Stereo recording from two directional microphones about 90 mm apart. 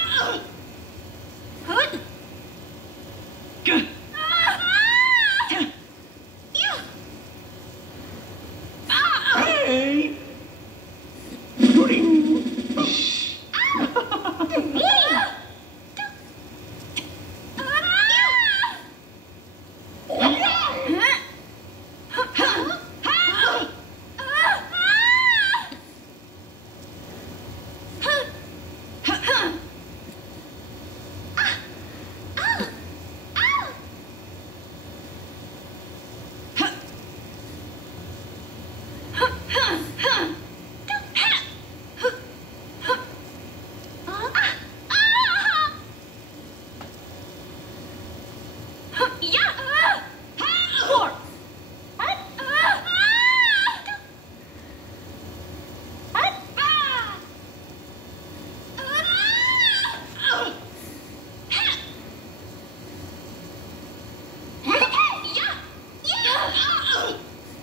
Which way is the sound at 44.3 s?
15° left (ahead or behind).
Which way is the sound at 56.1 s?
25° left (ahead or behind).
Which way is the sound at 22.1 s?
20° left (ahead or behind).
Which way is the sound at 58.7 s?
40° right (ahead or behind).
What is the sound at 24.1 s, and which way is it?
Baby cry, 25° left (ahead or behind).